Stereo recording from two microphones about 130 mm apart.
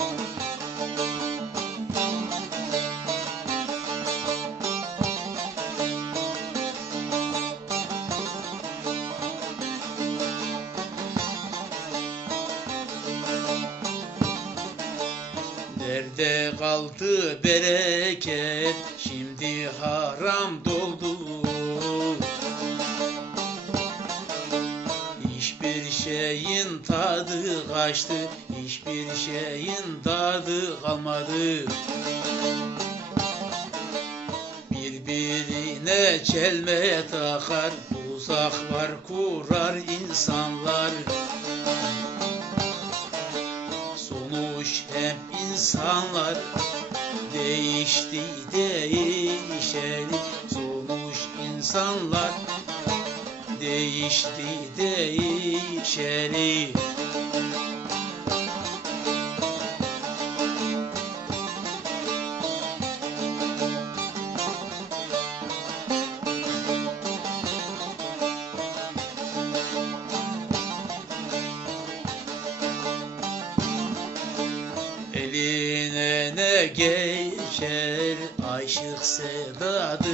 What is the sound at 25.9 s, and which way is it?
Music, 15° left (ahead or behind).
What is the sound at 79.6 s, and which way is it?
Music, 15° left (ahead or behind).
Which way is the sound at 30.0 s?
15° left (ahead or behind).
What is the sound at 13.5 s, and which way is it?
Music, 25° right (ahead or behind).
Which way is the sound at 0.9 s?
25° right (ahead or behind).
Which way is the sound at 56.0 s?
15° left (ahead or behind).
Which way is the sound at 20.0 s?
15° left (ahead or behind).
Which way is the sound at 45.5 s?
20° left (ahead or behind).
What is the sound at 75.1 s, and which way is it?
Mantra, 15° left (ahead or behind).